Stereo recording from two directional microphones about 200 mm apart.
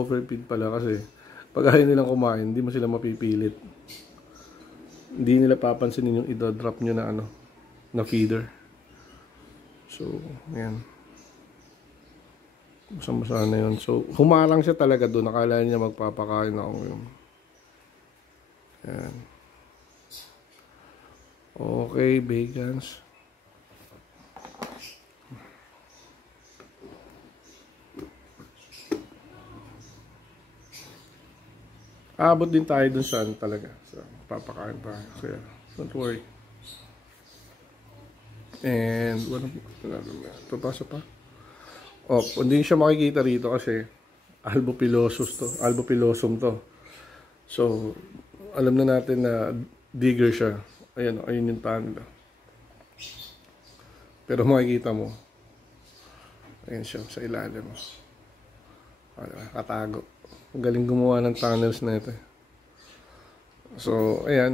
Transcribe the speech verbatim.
Overfeed pala kasi pag ayaw nilang kumain, hindi mo sila mapipilit. Hindi nila papansinin yung idodrop nyo na ano, na feeder. So, ayan. Masama na yun. So, humarang siya talaga doon. Akala niya magpapakain ako yun. Ayan. Okay, vegans. Abot din tayo dun sa ano talaga. So, papakain tayo. So, yeah. Don't worry. And, ano, papasa pa? Oh, hindi siya makikita rito kasi albopilosus to. Albopilosum to. So, alam na natin na digger siya. Ayan, ayun yung tahan nila. Pero makikita mo. Ayan siya, sa ilalim mo. Katago. Galing gumawa ng tunnels na ito. So, ayan.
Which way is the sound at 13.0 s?
15° left (ahead or behind).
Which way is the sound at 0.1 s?
20° left (ahead or behind).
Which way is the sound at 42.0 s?
Centre (ahead or behind).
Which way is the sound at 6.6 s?
5° right (ahead or behind).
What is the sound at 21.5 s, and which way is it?
Speech, 35° left (ahead or behind).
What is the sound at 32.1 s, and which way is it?
Speech, centre (ahead or behind).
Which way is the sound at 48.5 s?
Centre (ahead or behind).